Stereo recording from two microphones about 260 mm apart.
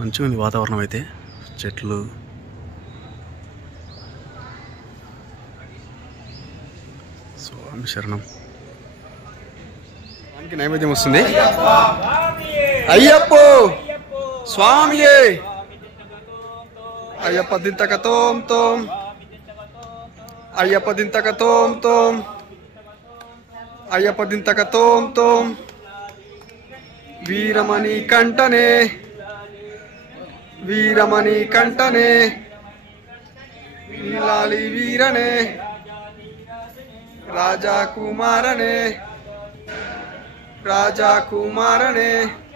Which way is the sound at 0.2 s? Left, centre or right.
Right.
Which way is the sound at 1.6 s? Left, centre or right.
Centre.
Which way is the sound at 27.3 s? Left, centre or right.
Centre.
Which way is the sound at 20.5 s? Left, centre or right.
Centre.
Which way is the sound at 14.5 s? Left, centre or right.
Centre.